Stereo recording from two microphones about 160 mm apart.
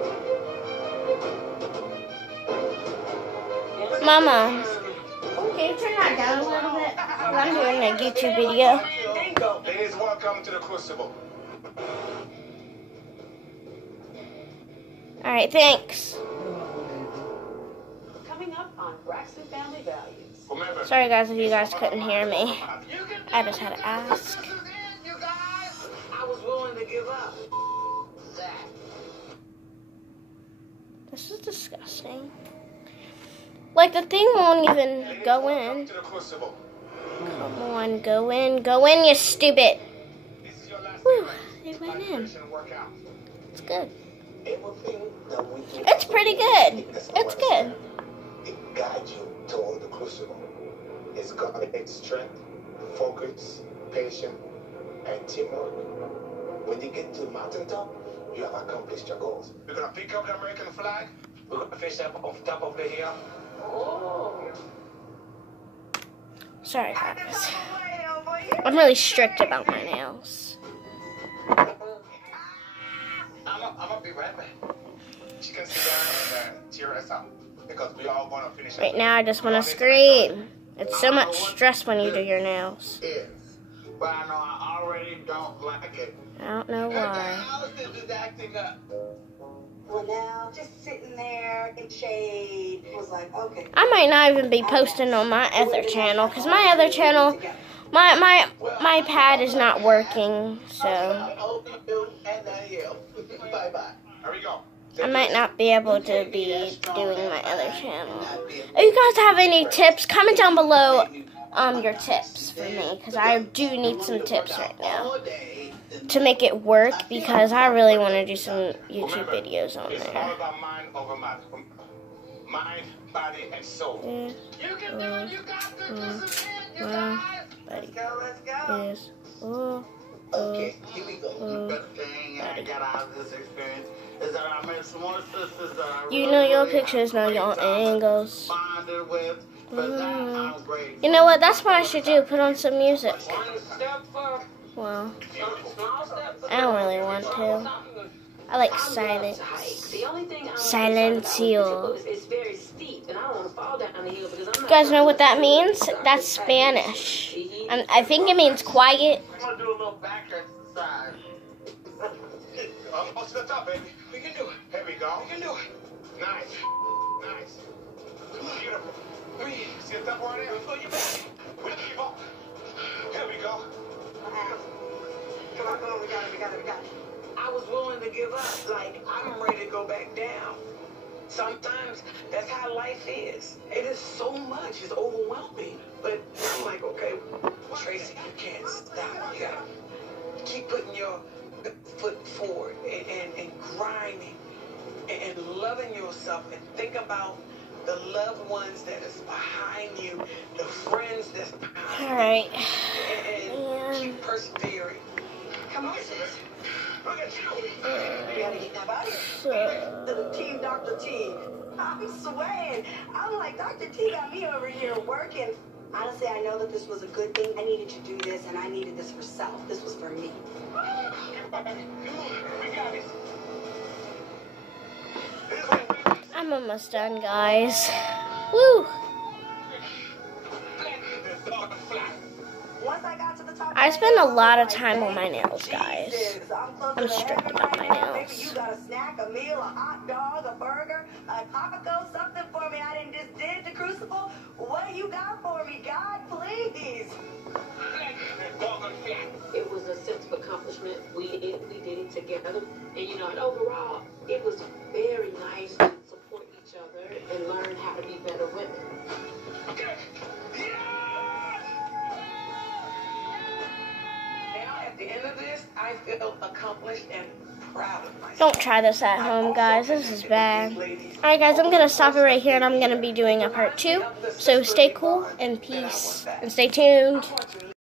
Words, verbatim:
Mama. Okay, turn that down a little bit. I'm doing a YouTube video. Please welcome to the Crucible. Alright, thanks. Coming up on Braxton Family Values. Sorry guys if you guys couldn't hear me. I just had to ask. I was willing to give up. This is disgusting. Like the thing won't even go in. Come on, go in, go in, you stupid. Whew, they went in. It's good. It's pretty good. It's good. It guides you toward the crucible. It's got its strength, focus, patience, and teamwork. When you get to the mountaintop, you have accomplished your goals. We're gonna pick up the American flag. We're gonna fish up off top of the hill. Oh. Sorry, guys. I'm really strict about my nails. I'm gonna be right back. She can sit down and cheer us up because we all gonna finish. Right now, I just want to scream. It's so much stress when you do your nails. But I know I already don't like it. I don't know why. I was just acting up. Well, now, just sitting there in shade was like, okay. I might not even be posting on my other channel because my other channel, my my my pad is not working, so I might not be able to be doing my other channel. If you guys have any tips, comment down below um your tips for me because I do need some tips right now to make it work because I really want to do some YouTube videos on there. It's all about mind over matter. Mind, body, and soul. Yeah. You can do it. You got this. You guys. Let's go. Let's go. Yes. Oh. Okay. Here we go. Oh. The thing I got out of this experience is that I met some more sisters that I really, you know your pictures, know your angles. Bonded with. Mm. You know what? That's what I should do. Put on some music. Well, I don't really want to. I like silence. Silencio. You guys know what that means? That's Spanish. And I think it means quiet. I'm gonna do a little back exercise. Almost to the top, baby. We can do it. Here we go. We can do it. Nice. Nice. Beautiful. See the top right there? Let's go your back. We'll keep up. Here we go. Come on, come on, we got it, we got it, we got it. I was willing to give up, like, I'm ready to go back down. Sometimes, that's how life is. It is so much, it's overwhelming. But I'm like, okay, Tracy, you can't stop. You gotta keep putting your foot forward and, and, and grinding and, and loving yourself and think about the loved ones that is behind you, the friends that's behind All right. you, and, and yeah. keep persevering. Come on, sis. Look at you. We gotta get that body. So... To the team, Doctor T. I'm swaying. I'm like, Doctor T got me over here working. Honestly, I know that this was a good thing. I needed to do this, and I needed this for self. This was for me. Come on, we got it. I'm almost done, guys. Woo! I spend a lot of time on my nails, guys. I'm strict about my nails. You got a snack, a meal, a hot dog, a burger, a taco, something for me I didn't just did the Crucible. What do you got for me, God, please? It was a sense of accomplishment. We did, we did it together. And, you know, and overall, it was very nice to support each other and learn how to be better women. Okay. At the end of this, I feel accomplished and proud of myself. Don't try this at home, guys. This is bad. Alright, guys, I'm going to stop it right here, and I'm going to be doing a part two. So stay cool and peace, and stay tuned.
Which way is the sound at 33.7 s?
5° right (ahead or behind).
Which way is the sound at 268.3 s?
5° right (ahead or behind).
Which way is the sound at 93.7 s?
5° right (ahead or behind).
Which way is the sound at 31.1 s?
35° right (ahead or behind).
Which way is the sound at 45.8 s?
5° right (ahead or behind).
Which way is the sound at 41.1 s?
10° right (ahead or behind).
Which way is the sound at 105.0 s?
5° right (ahead or behind).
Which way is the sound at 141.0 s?
5° right (ahead or behind).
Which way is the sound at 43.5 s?
10° right (ahead or behind).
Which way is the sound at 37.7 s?
5° right (ahead or behind).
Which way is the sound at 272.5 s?
10° right (ahead or behind).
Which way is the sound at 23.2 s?
10° right (ahead or behind).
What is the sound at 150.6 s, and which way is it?
A woman's voice, 5° right (ahead or behind).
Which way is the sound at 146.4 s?
5° right (ahead or behind).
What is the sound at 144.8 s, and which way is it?
A woman's voice, centre (ahead or behind).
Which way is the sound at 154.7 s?
5° right (ahead or behind).